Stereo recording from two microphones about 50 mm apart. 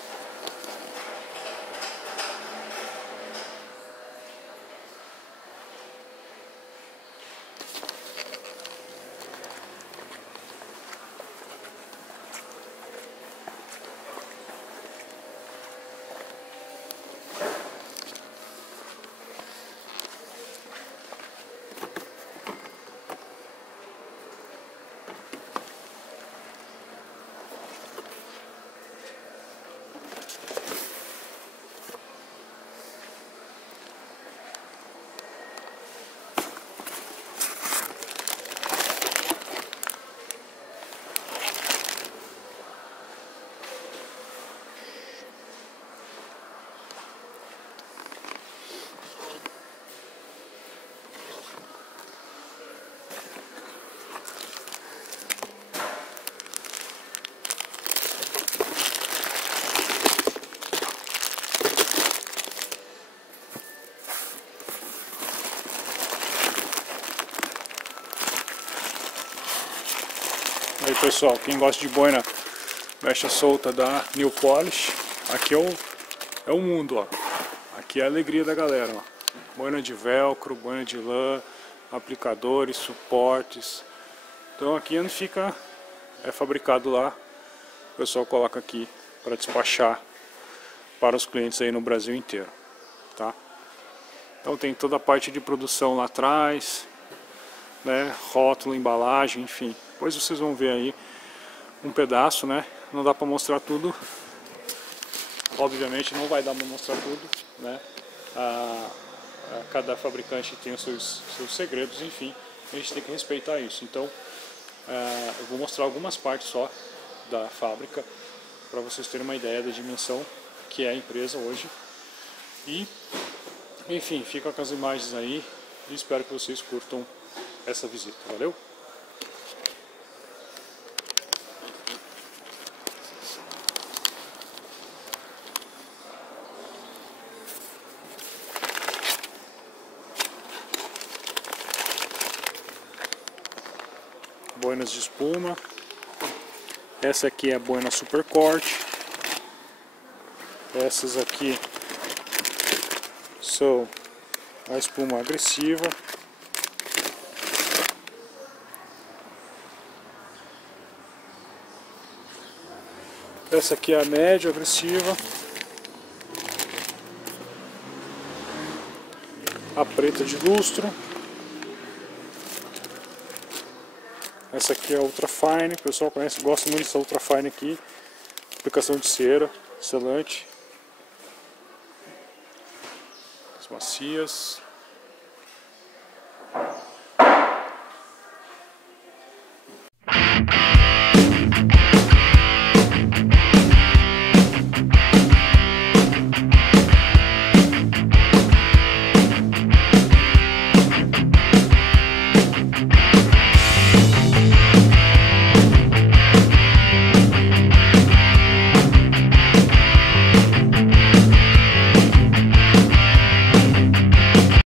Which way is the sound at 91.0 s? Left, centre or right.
Centre.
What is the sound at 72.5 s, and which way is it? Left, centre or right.
Speech, centre.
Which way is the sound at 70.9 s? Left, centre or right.
Centre.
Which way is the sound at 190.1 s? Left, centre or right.
Right.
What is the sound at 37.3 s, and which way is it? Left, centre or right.
Crumpling, centre.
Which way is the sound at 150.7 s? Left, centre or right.
Centre.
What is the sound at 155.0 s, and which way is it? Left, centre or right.
Speech, centre.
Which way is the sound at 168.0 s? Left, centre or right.
Centre.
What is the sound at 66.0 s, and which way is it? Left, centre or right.
Crumpling, centre.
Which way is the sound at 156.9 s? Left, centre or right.
Centre.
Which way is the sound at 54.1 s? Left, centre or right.
Centre.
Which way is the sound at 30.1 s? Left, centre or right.
Centre.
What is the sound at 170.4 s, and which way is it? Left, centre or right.
Speech, centre.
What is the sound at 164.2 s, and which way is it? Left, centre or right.
Speech, centre.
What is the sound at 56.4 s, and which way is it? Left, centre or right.
Crumpling, centre.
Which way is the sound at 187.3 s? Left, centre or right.
Centre.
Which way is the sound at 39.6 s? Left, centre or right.
Centre.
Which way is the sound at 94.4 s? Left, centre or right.
Centre.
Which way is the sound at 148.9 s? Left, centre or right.
Centre.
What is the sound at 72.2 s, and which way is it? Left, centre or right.
Crumpling, centre.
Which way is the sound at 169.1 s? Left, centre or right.
Centre.